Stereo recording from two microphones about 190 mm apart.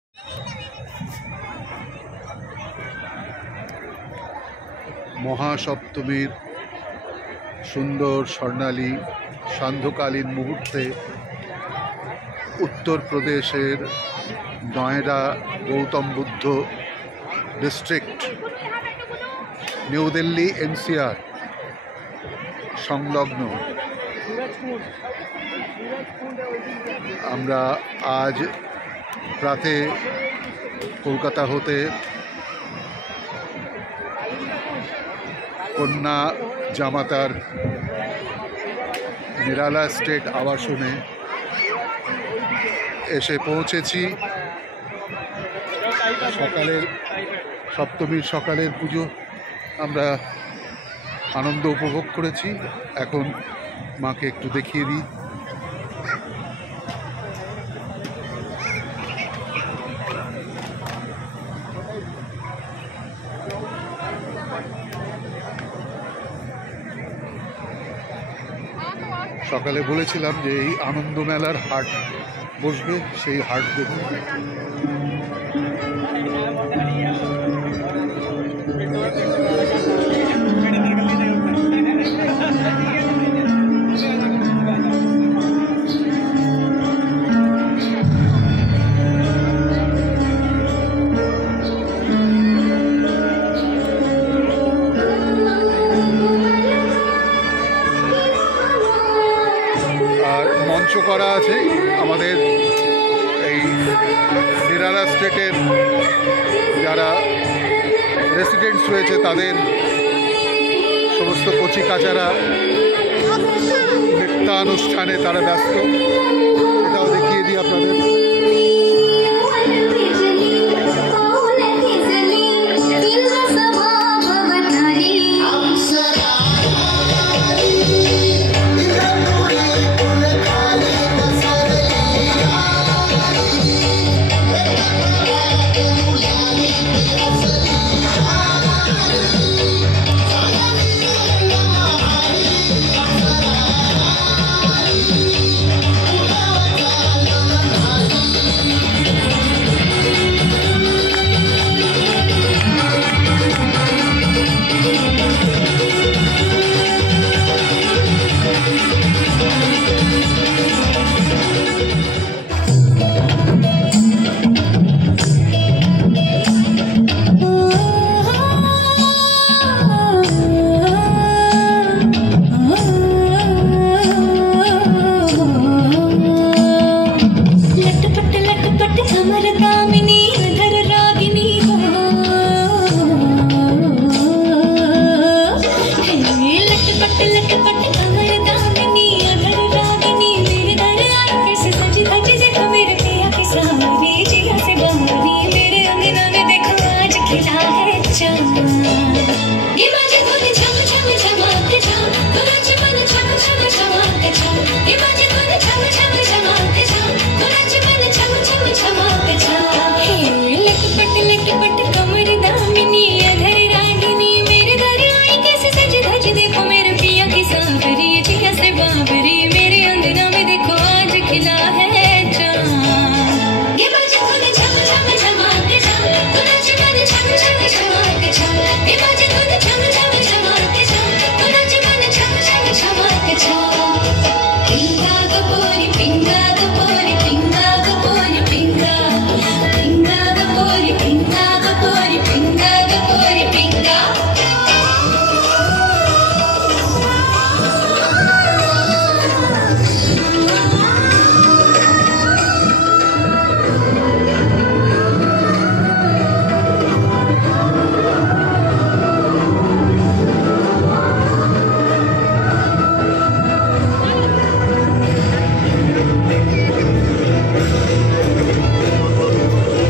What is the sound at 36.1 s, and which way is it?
A man's voice, centre (ahead or behind).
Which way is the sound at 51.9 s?
10° right (ahead or behind).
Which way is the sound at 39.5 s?
5° right (ahead or behind).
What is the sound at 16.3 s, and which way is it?
Speech, centre (ahead or behind).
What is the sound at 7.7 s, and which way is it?
Speech, 5° right (ahead or behind).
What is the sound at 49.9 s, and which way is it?
A man's voice, centre (ahead or behind).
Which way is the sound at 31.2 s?
5° left (ahead or behind).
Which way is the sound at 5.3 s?
5° right (ahead or behind).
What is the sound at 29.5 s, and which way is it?
Speech, centre (ahead or behind).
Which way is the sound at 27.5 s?
Centre (ahead or behind).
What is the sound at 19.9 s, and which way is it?
Speech, centre (ahead or behind).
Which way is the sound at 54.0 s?
10° right (ahead or behind).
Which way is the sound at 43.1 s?
Centre (ahead or behind).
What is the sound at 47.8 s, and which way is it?
Speech, 10° right (ahead or behind).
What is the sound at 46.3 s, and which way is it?
Speech, 40° right (ahead or behind).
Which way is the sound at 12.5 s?
Centre (ahead or behind).